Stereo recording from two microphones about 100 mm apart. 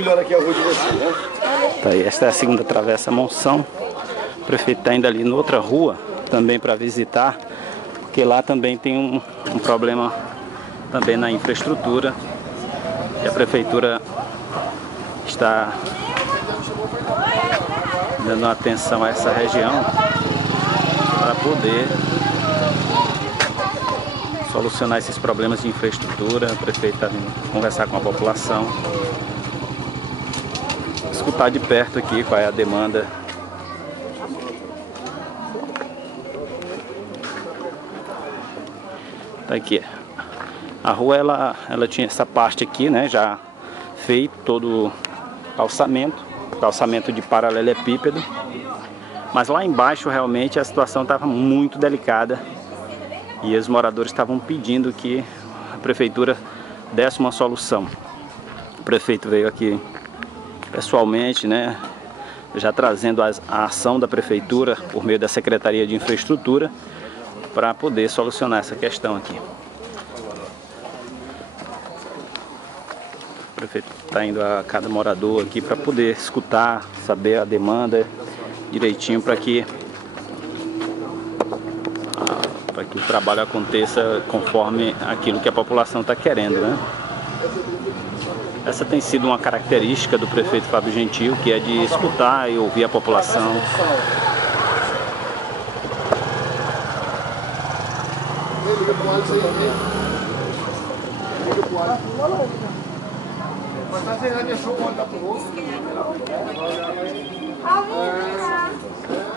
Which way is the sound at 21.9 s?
50° right (ahead or behind).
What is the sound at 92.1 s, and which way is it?
Speech, centre (ahead or behind).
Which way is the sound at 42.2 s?
25° right (ahead or behind).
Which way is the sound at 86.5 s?
55° left (ahead or behind).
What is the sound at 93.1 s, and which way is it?
Speech, 30° left (ahead or behind).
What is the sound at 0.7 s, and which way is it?
Speech, 45° right (ahead or behind).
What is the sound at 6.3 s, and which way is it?
Speech, 45° right (ahead or behind).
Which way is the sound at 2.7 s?
35° right (ahead or behind).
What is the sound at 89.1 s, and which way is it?
Speech, centre (ahead or behind).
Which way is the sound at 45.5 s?
5° right (ahead or behind).